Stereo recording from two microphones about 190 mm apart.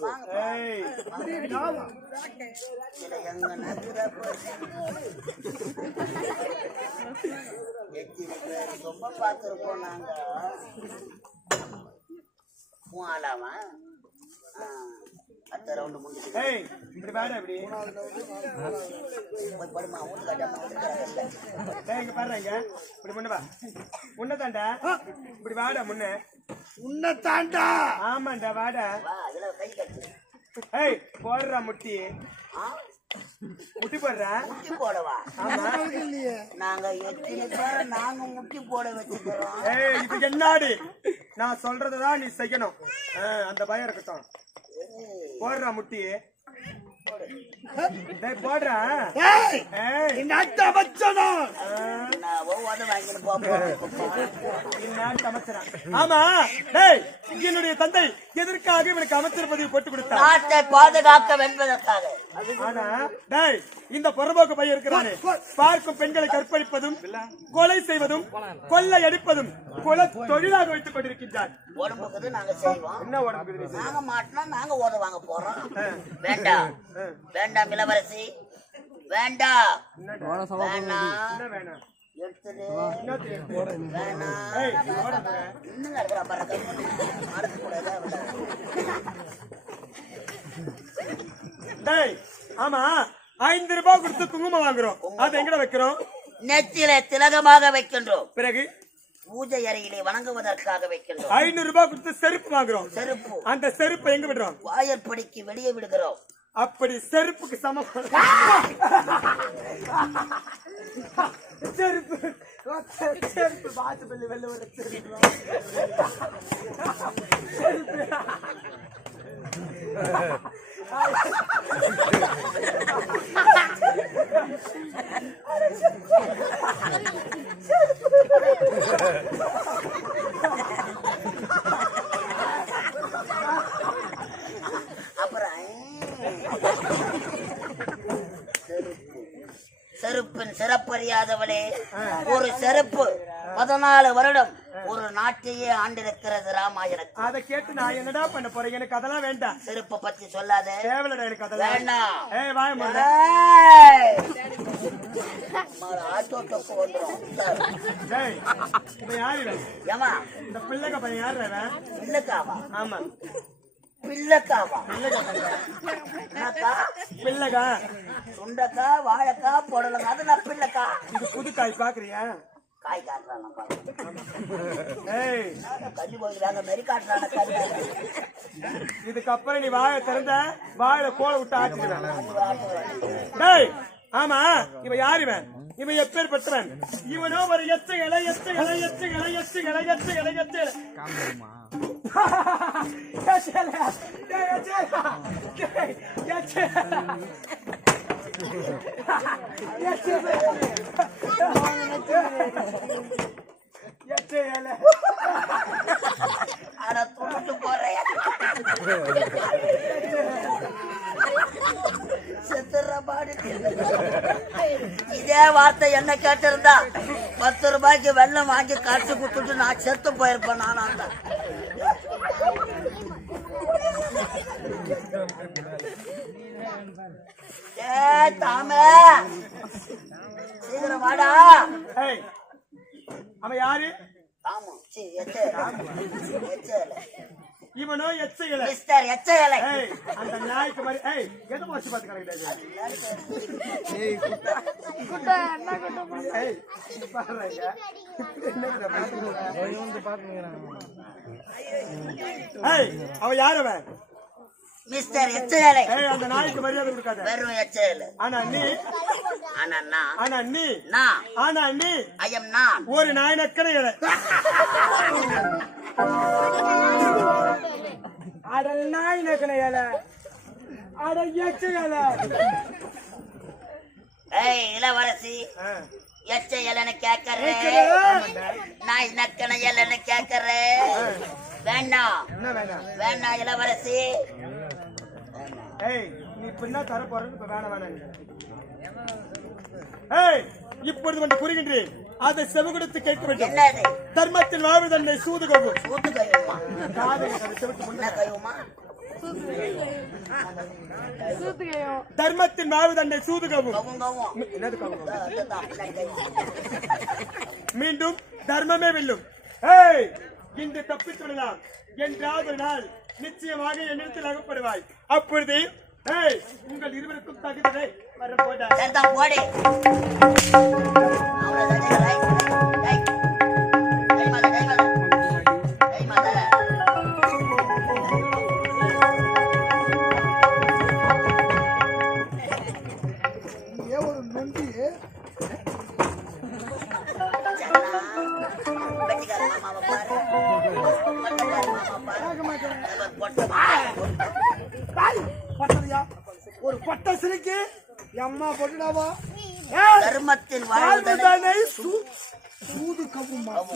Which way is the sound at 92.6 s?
15° left (ahead or behind).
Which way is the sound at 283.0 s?
5° right (ahead or behind).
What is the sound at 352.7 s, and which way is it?
Speech, 25° left (ahead or behind).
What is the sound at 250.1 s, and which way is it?
Speech, 15° right (ahead or behind).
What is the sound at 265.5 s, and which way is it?
Organ, centre (ahead or behind).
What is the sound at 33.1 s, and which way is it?
Cough, 25° left (ahead or behind).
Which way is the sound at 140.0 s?
Centre (ahead or behind).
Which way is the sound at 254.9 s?
5° right (ahead or behind).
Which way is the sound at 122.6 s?
10° left (ahead or behind).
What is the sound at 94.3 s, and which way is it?
Speech, 10° left (ahead or behind).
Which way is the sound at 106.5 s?
10° left (ahead or behind).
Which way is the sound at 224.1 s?
25° left (ahead or behind).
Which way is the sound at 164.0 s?
10° right (ahead or behind).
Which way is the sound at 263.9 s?
Centre (ahead or behind).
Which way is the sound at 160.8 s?
5° left (ahead or behind).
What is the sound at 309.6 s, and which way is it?
Speech, 10° left (ahead or behind).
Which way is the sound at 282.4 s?
20° left (ahead or behind).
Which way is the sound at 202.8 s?
25° left (ahead or behind).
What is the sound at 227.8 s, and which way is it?
Speech, 5° right (ahead or behind).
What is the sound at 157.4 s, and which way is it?
Speech, 25° left (ahead or behind).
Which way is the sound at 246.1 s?
15° left (ahead or behind).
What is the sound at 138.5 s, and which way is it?
Whip, 5° left (ahead or behind).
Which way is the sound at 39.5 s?
25° left (ahead or behind).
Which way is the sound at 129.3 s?
15° left (ahead or behind).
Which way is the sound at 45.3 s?
15° left (ahead or behind).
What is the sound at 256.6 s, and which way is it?
Speech, 15° left (ahead or behind).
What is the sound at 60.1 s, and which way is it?
A man's voice, 5° right (ahead or behind).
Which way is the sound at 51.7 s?
20° left (ahead or behind).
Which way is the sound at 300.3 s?
55° left (ahead or behind).